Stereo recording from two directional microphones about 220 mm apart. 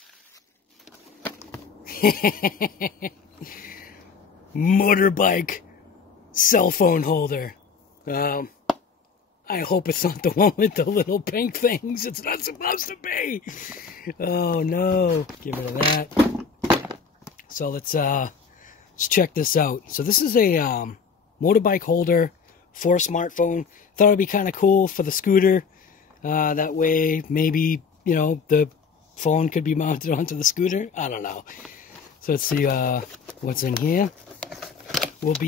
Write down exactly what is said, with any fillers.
Motorbike cell phone holder. Um, I hope it's not the one with the little pink things. It's not supposed to be. Oh no, get rid of that. So let's uh, let's check this out. So this is a um, motorbike holder for a smartphone. Thought it'd be kind of cool for the scooter. Uh, that way, maybe you know the phone could be mounted onto the scooter. I don't know. So let's see uh, what's in here. We'll be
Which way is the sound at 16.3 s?
5° right (ahead or behind).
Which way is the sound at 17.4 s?
40° left (ahead or behind).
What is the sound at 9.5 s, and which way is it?
Speech, 45° left (ahead or behind).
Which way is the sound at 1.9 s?
40° left (ahead or behind).